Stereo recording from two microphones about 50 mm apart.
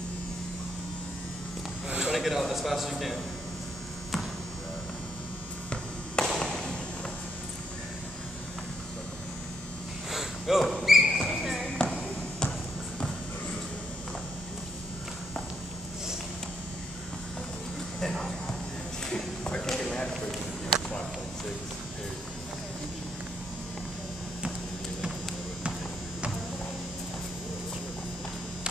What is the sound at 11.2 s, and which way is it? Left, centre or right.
Basketball bounce, centre.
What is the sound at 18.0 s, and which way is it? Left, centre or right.
Speech, centre.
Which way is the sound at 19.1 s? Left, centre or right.
Centre.